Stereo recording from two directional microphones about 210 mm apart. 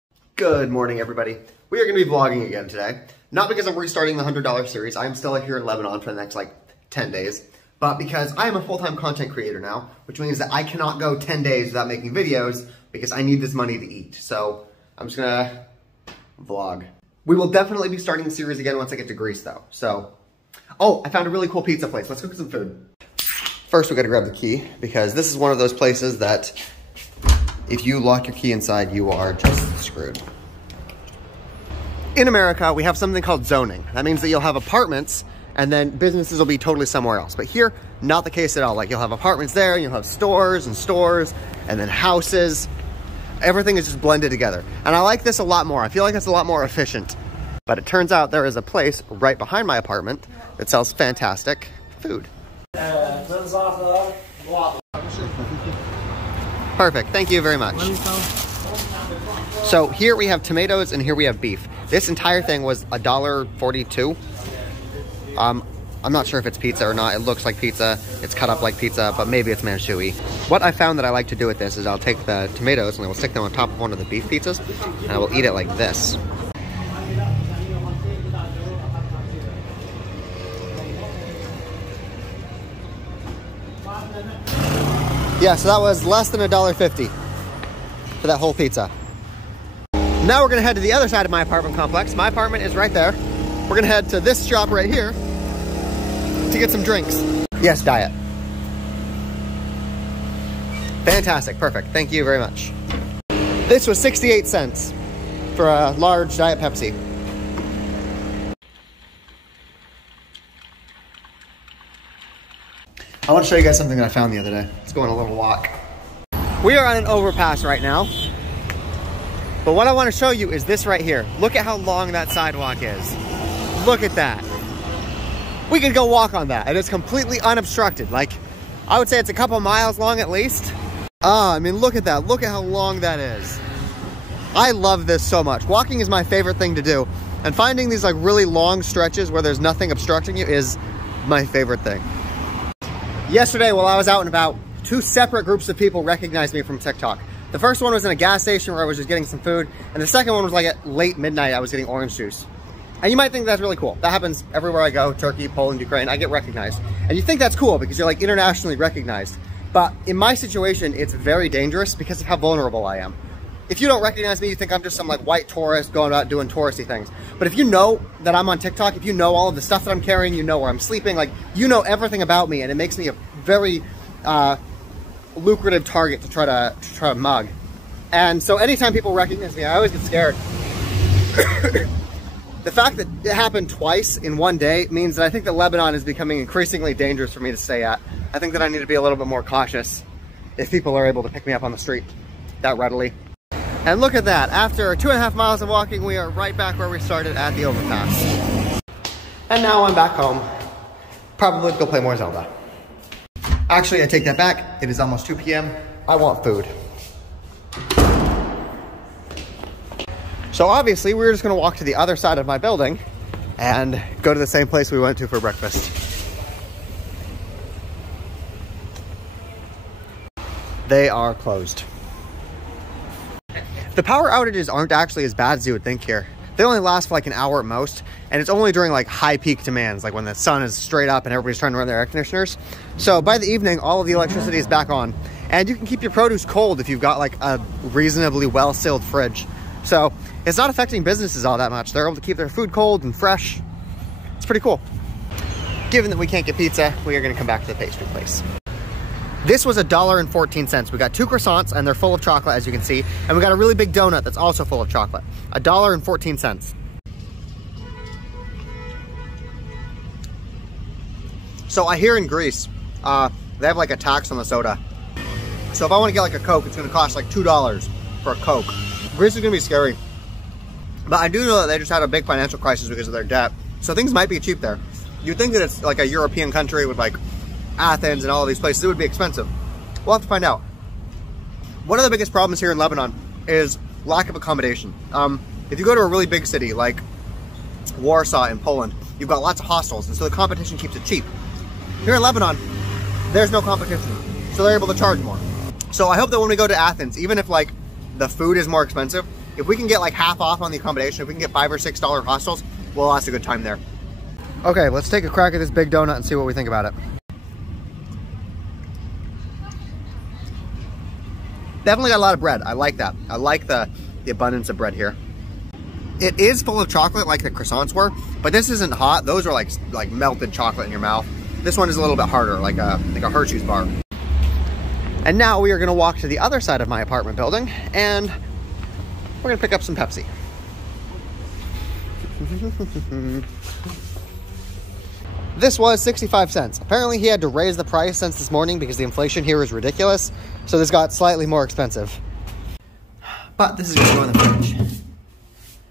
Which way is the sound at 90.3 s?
Centre (ahead or behind).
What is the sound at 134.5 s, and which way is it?
Speech, centre (ahead or behind).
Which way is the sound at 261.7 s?
5° right (ahead or behind).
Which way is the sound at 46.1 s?
5° right (ahead or behind).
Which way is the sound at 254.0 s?
35° right (ahead or behind).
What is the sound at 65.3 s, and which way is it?
Speech, 10° left (ahead or behind).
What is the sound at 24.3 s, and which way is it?
Speech, 15° left (ahead or behind).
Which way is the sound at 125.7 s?
Centre (ahead or behind).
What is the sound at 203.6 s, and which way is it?
Speech, 5° left (ahead or behind).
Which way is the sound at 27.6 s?
5° left (ahead or behind).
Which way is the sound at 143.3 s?
5° left (ahead or behind).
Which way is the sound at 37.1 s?
15° left (ahead or behind).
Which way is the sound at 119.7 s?
5° right (ahead or behind).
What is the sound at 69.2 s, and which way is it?
Speech, 5° left (ahead or behind).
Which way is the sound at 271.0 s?
5° right (ahead or behind).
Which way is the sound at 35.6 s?
10° right (ahead or behind).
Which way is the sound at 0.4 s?
5° left (ahead or behind).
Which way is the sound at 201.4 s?
5° left (ahead or behind).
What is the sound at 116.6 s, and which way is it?
Speech, centre (ahead or behind).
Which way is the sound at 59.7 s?
5° left (ahead or behind).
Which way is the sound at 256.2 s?
10° right (ahead or behind).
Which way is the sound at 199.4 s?
10° left (ahead or behind).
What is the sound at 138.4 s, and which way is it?
Speech, 5° left (ahead or behind).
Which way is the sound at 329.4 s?
Centre (ahead or behind).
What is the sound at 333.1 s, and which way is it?
Speech, 15° left (ahead or behind).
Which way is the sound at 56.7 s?
5° left (ahead or behind).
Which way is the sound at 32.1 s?
5° left (ahead or behind).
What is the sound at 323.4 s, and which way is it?
Speech, centre (ahead or behind).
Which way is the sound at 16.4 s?
10° left (ahead or behind).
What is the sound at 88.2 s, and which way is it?
Speech, 5° left (ahead or behind).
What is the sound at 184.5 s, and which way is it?
Speech, 10° left (ahead or behind).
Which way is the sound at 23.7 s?
5° left (ahead or behind).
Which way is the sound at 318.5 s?
5° right (ahead or behind).